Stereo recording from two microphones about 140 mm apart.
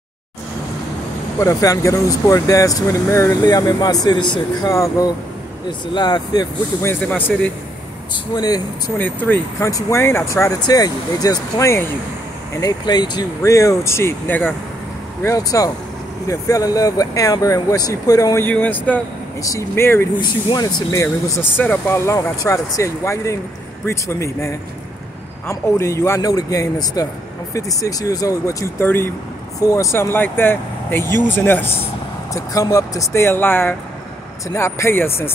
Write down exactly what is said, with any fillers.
What up, family? Get on the Sport Dash twenty Meriden Lee. I'm in my city, Chicago. It's July fifth, Wicked Wednesday, my city, twenty twenty-three. Country Wayne, I try to tell you, they just playing you. And they played you real cheap, nigga. Real talk. You done fell in love with Amber and what she put on you and stuff. And she married who she wanted to marry. It was a setup all along. I try to tell you, why you didn't reach for me, man? I'm older than you. I know the game and stuff. I'm fifty-six years old. What, you thirty-four or something like that? They using us to come up, to stay alive, to not pay us and stuff.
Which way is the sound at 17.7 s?
25° left (ahead or behind).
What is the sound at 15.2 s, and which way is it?
Speech, 25° left (ahead or behind).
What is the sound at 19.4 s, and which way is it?
Speech, 20° left (ahead or behind).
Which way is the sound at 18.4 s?
10° left (ahead or behind).